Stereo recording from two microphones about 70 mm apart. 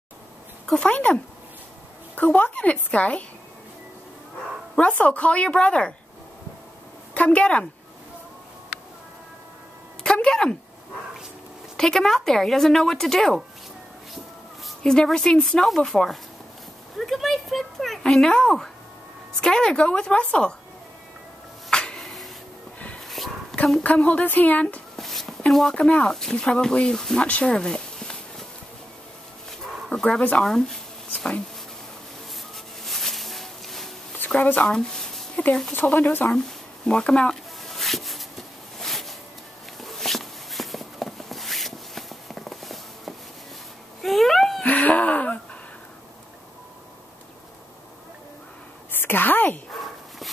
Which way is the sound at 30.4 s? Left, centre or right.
Centre.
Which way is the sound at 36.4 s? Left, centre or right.
Centre.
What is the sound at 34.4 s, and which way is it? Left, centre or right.
Speech, left.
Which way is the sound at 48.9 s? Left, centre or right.
Left.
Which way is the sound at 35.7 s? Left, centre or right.
Left.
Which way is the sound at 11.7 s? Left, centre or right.
Centre.